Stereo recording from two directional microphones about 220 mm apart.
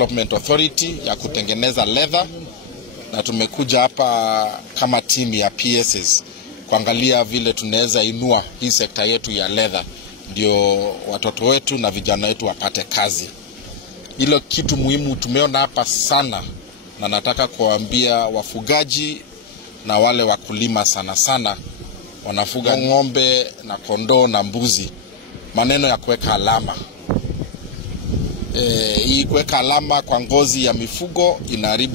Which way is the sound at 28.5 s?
50° left (ahead or behind).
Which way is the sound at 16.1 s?
50° left (ahead or behind).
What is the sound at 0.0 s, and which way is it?
Speech, 50° left (ahead or behind).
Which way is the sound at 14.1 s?
50° left (ahead or behind).